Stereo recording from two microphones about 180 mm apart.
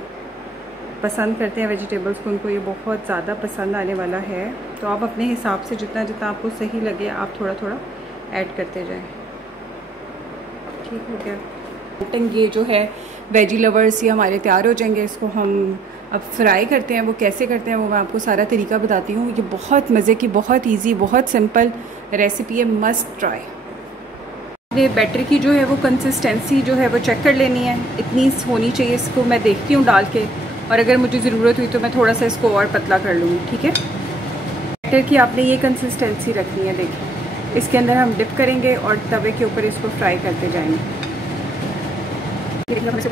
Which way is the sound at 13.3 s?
45° right (ahead or behind).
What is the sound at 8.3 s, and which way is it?
A woman's voice, centre (ahead or behind).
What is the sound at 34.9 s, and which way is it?
Speech, 10° right (ahead or behind).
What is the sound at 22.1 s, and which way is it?
A woman's voice, 50° right (ahead or behind).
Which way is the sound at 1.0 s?
15° right (ahead or behind).